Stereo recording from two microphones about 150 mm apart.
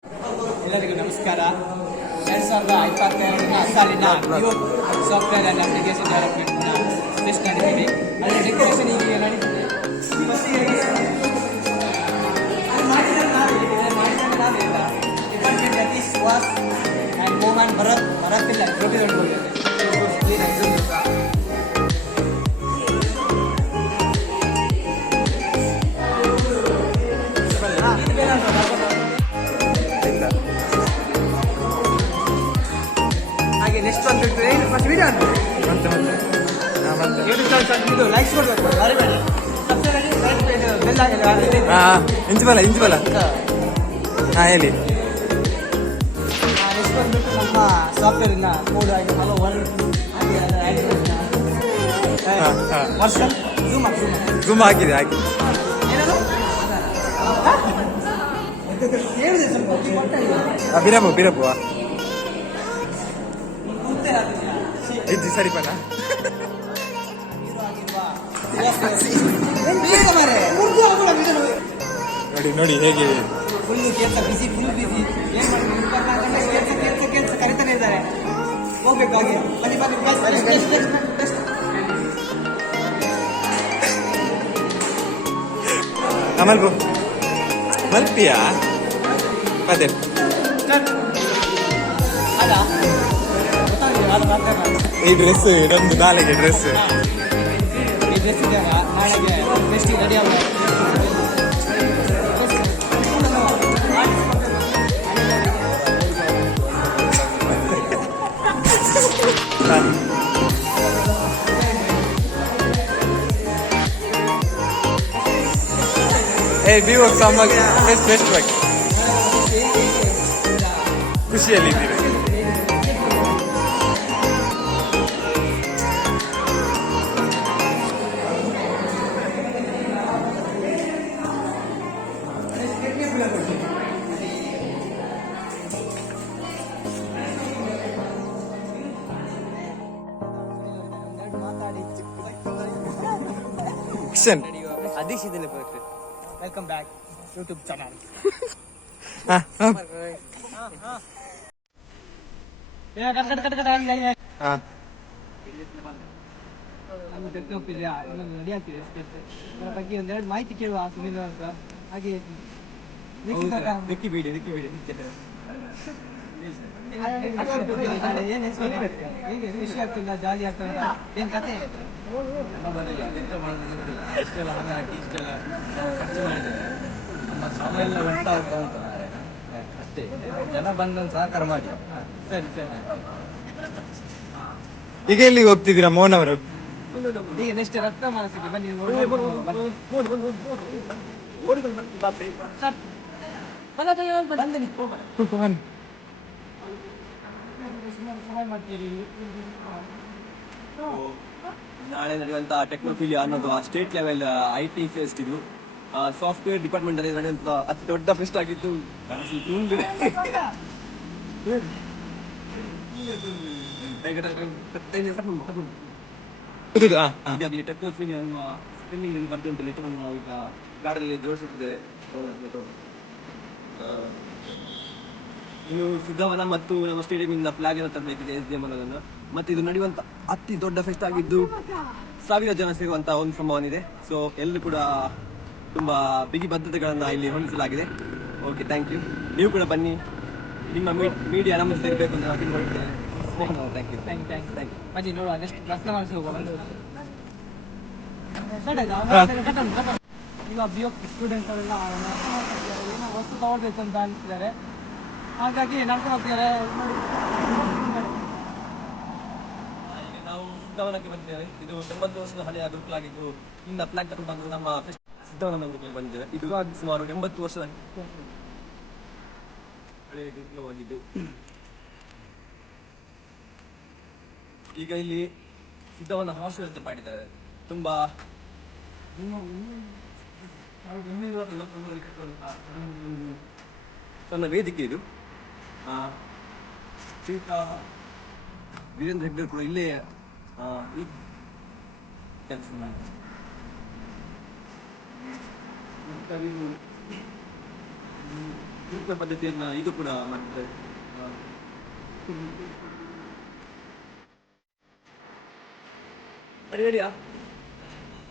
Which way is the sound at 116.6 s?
10° right (ahead or behind).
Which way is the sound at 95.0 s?
30° right (ahead or behind).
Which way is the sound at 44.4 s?
20° right (ahead or behind).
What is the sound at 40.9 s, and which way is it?
Music, 10° right (ahead or behind).